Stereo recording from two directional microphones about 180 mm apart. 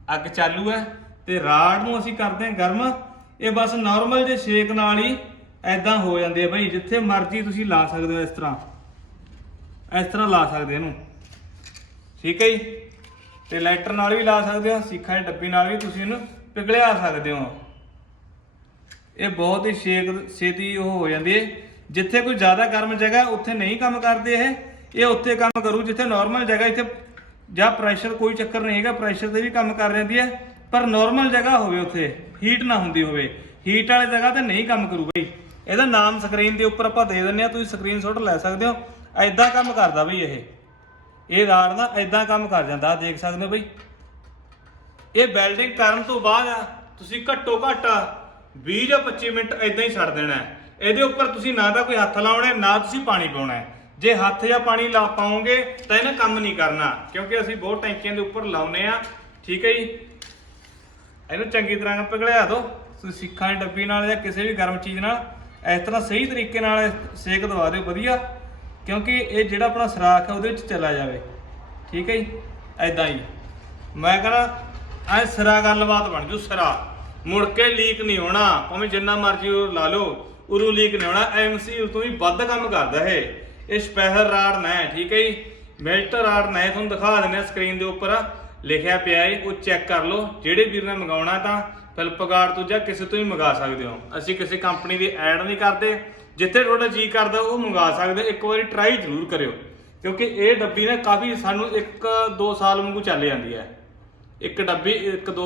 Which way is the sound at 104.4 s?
10° left (ahead or behind).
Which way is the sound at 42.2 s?
15° left (ahead or behind).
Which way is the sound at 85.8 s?
10° left (ahead or behind).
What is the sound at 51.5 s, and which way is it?
A man's voice, 5° left (ahead or behind).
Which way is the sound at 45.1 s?
15° left (ahead or behind).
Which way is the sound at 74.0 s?
Centre (ahead or behind).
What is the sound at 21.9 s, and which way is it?
A man's voice, 5° left (ahead or behind).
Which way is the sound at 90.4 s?
10° left (ahead or behind).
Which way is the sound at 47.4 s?
Centre (ahead or behind).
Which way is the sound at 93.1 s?
10° left (ahead or behind).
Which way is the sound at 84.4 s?
10° left (ahead or behind).